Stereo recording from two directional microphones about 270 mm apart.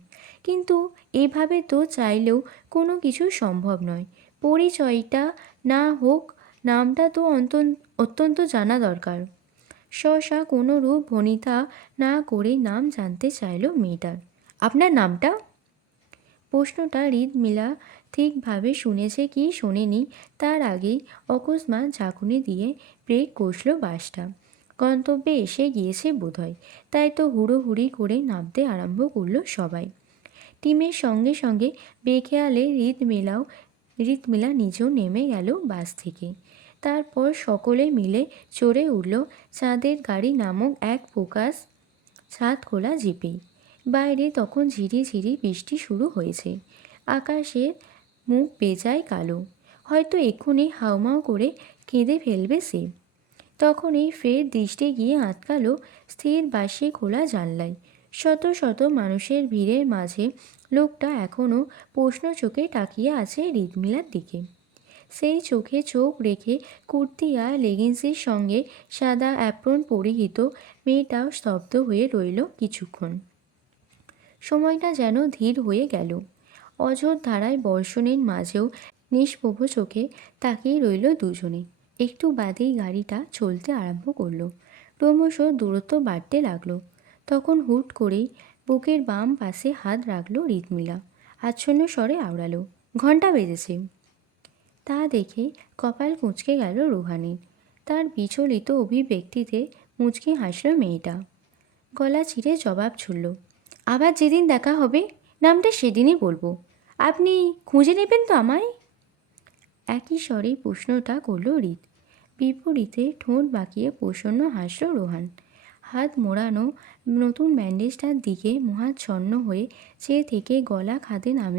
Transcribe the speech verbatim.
কিন্তু এভাবে তো চাইলেও কোনো কিছু সম্ভব নয়। পরিচয়টা না হোক, নামটা তো অত্যন্ত জানা দরকার। সহসা কোনো রূপ ভনিতা না করে নাম জানতে চাইল মেয়েটার। আপনার নামটা? প্রশ্নটা হৃদমিলা ঠিকভাবে শুনেছে কি শোনেনি তার আগেই অকস্মাৎ ঝাঁকুনি দিয়ে ব্রেক কষল বাসটা। গন্তব্যে এসে গিয়েছে বোধহয়, তাই তো হুড়োহুড়ি করে নামতে আরম্ভ করল সবাই। টিমের সঙ্গে সঙ্গে বেখেয়ালে হৃদমিলাও হৃদমিলা নিজেও নেমে গেল বাস থেকে। তারপর সকলে মিলে চড়ে উঠল চাঁদের গাড়ি নামক এক ফোকাস ছাদ খোলা জিপেই। বাইরে তখন ঝিরিঝিরি বৃষ্টি শুরু হয়েছে। আকাশের মুখ বেজায় কালো, হয়তো এক্ষুনি হাউমাউ করে কেঁদে ফেলবে সে। তখনই ফের দৃষ্টি গিয়ে আটকালো স্থির বাসে খোলা জানলায়। শত শত মানুষের ভিড়ের মাঝে লোকটা এখনও প্রশ্ন চোখে তাকিয়ে আছে হৃদমিলার দিকে। সেই চোখে চোখ রেখে কুর্তি আর লেগিংসের সঙ্গে সাদা অ্যাপ্রন পরিহিত মেয়েটাও স্তব্ধ হয়ে রইল কিছুক্ষণ। সময়টা যেন ধীর হয়ে গেল। অঝোর ধারায় বর্ষণের মাঝেও নিষ্প্রভ চোখে তাকিয়ে রইল দুজনে। একটু বাদেই গাড়িটা চলতে আরম্ভ করলো। ক্রমশ দূরত্ব বাড়তে লাগলো। তখন হুট করেই বুকের বাম পাশে হাত রাখল হৃদমিলা। আচ্ছন্ন স্বরে আওড়ালো, ঘণ্টা বেজেছে। তা দেখে কপাল কুঁচকে গেল রুহানির। তার বিচলিত অভিব্যক্তিতে মুচকি হাসল মেয়েটা। গলা চিরে জবাব ছুড়ল, আবার যেদিন দেখা হবে নামটা সেদিনই বলবো। আপনি খুঁজে নেবেন তো আমায়? একই স্বরেই প্রশ্নটা করল হৃদ। বিপরীতে ঠোঁট বাঁকিয়ে প্রসন্ন হাসল রোহান। হাত মোড়ানো নতুন ব্যান্ডেজটার দিকে মহাচ্ছন্ন হয়ে চেয়ে থেকে গলা খাদে নামিয়ে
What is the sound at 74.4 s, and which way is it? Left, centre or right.
Speech, right.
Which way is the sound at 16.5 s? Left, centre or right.
Right.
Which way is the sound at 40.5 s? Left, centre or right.
Right.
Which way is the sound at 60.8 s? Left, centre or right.
Right.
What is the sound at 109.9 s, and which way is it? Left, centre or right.
Speech, right.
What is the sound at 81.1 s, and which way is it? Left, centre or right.
A woman's voice, right.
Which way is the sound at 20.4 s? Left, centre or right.
Right.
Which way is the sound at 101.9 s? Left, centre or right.
Right.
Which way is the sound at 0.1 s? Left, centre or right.
Right.